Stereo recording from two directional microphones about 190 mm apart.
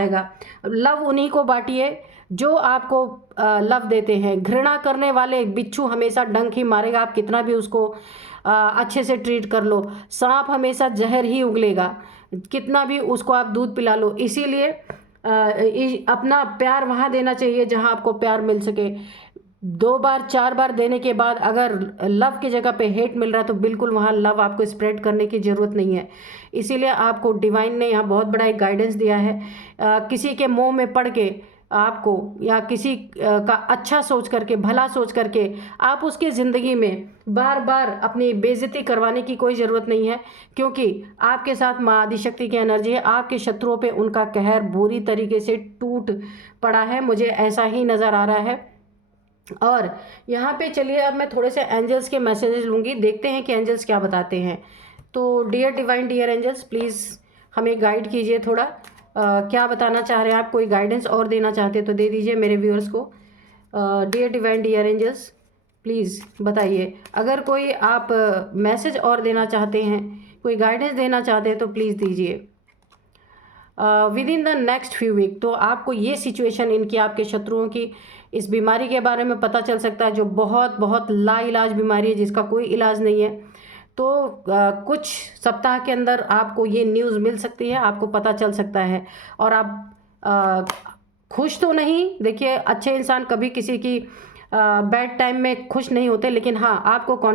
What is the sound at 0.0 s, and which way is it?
Speech, 45° right (ahead or behind).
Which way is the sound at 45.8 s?
45° right (ahead or behind).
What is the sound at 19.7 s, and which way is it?
A woman's voice, 25° right (ahead or behind).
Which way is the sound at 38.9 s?
35° right (ahead or behind).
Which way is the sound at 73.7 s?
40° right (ahead or behind).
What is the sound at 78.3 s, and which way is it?
Speech, 35° right (ahead or behind).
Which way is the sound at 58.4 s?
45° right (ahead or behind).